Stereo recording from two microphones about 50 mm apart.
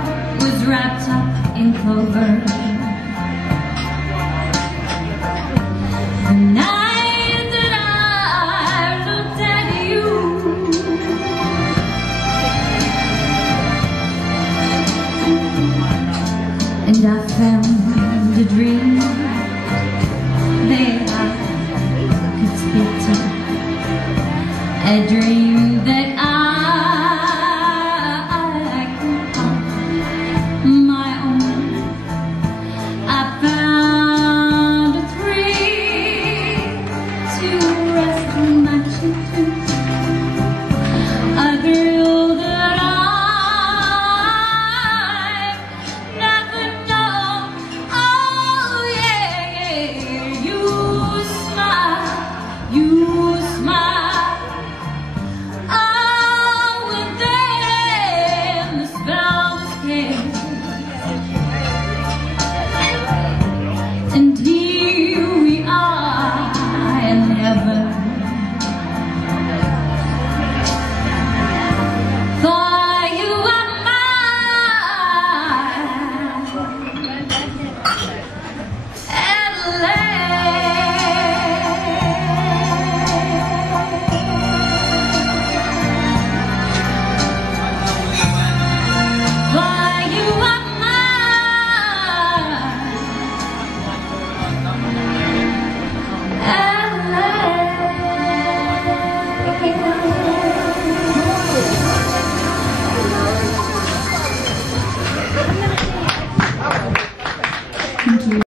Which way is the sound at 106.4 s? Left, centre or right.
Right.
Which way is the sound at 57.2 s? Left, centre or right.
Centre.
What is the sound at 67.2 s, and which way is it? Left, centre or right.
Music, centre.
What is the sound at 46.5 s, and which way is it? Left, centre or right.
Music, centre.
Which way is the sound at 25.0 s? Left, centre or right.
Centre.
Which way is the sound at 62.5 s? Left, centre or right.
Centre.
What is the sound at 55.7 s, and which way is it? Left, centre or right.
Female singing, centre.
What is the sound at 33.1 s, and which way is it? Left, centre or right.
Music, centre.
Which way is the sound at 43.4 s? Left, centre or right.
Centre.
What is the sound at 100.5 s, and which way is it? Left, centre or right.
Music, centre.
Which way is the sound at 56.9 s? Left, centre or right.
Left.